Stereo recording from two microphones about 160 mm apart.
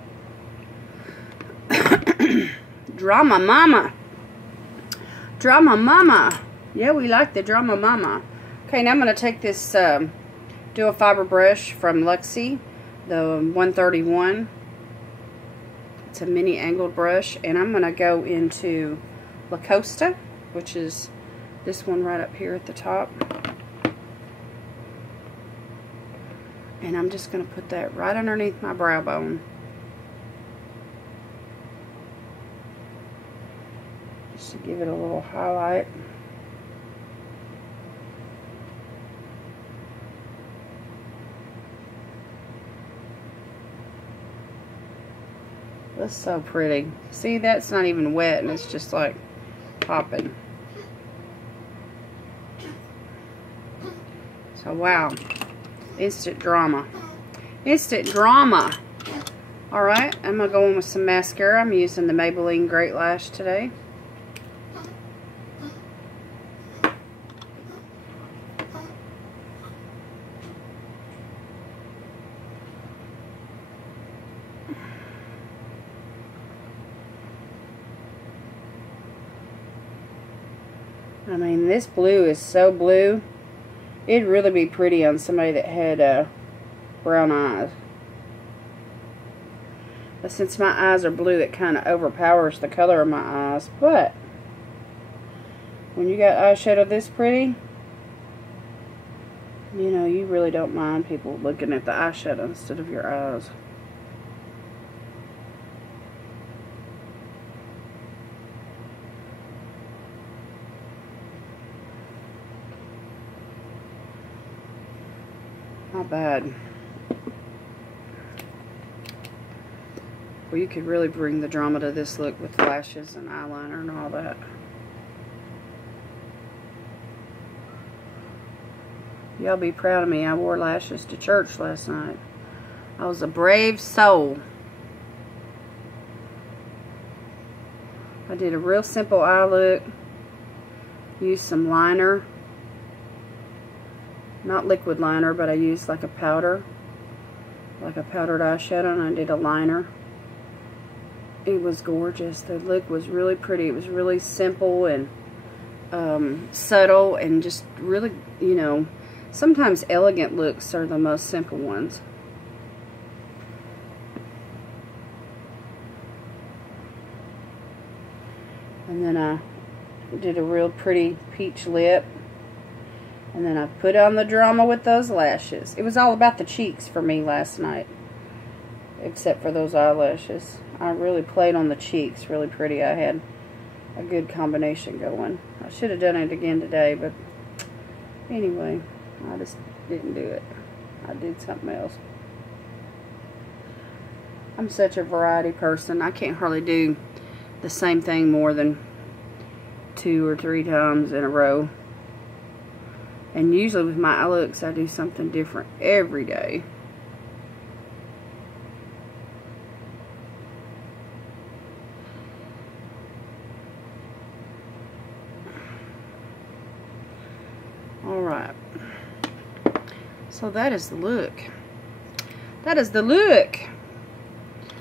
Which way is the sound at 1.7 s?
Centre (ahead or behind).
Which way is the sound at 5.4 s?
15° left (ahead or behind).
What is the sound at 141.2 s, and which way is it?
Speech, 10° left (ahead or behind).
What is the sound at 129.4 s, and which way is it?
Speech, 10° left (ahead or behind).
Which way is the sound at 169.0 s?
10° left (ahead or behind).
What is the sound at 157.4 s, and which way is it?
Speech, centre (ahead or behind).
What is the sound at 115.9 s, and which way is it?
Speech, 10° left (ahead or behind).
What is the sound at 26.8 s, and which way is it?
Speech, 5° left (ahead or behind).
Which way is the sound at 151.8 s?
10° left (ahead or behind).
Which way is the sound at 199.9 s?
10° left (ahead or behind).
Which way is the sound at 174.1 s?
10° left (ahead or behind).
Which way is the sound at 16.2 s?
Centre (ahead or behind).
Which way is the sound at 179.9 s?
10° left (ahead or behind).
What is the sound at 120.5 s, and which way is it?
Speech, 5° left (ahead or behind).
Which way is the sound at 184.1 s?
10° left (ahead or behind).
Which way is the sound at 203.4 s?
10° left (ahead or behind).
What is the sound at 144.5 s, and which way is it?
Speech, 10° left (ahead or behind).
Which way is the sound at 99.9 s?
Centre (ahead or behind).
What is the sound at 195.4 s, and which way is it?
A woman's voice, 10° left (ahead or behind).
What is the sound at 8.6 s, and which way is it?
Speech, 10° left (ahead or behind).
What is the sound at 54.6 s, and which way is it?
Speech, 10° left (ahead or behind).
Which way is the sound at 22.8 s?
Centre (ahead or behind).